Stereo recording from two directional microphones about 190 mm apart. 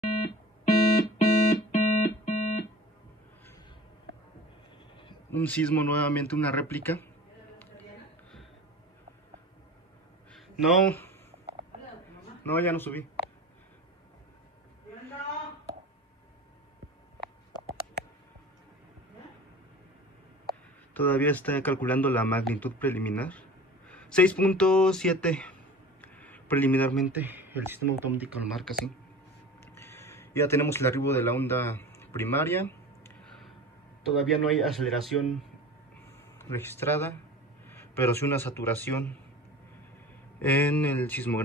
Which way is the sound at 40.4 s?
10° left (ahead or behind).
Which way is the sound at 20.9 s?
10° left (ahead or behind).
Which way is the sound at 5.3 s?
10° left (ahead or behind).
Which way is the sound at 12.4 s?
10° left (ahead or behind).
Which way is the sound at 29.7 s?
10° left (ahead or behind).